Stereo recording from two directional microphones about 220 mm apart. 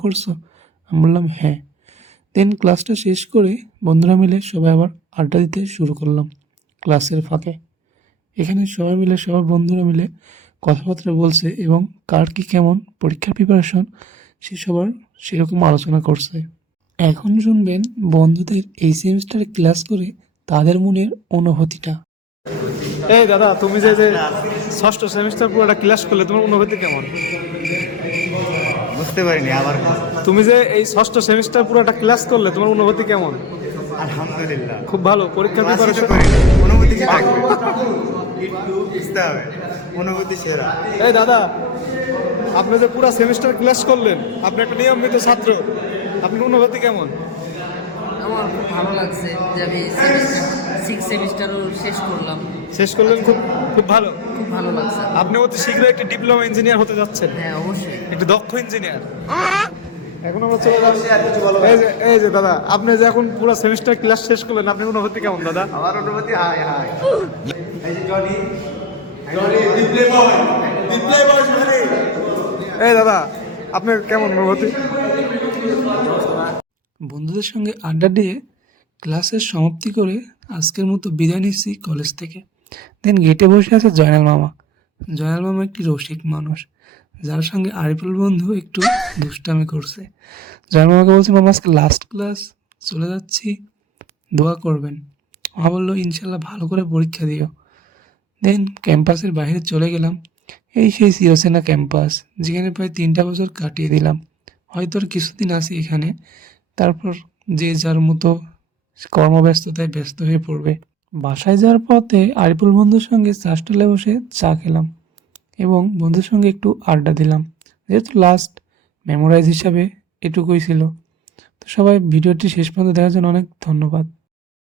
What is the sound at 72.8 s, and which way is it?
A man's voice, 15° left (ahead or behind).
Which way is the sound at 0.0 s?
30° right (ahead or behind).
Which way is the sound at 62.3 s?
20° left (ahead or behind).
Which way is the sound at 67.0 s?
Centre (ahead or behind).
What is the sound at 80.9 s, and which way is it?
A man's voice, centre (ahead or behind).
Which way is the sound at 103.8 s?
40° right (ahead or behind).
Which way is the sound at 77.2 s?
40° right (ahead or behind).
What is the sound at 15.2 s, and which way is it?
A woman's voice, 35° right (ahead or behind).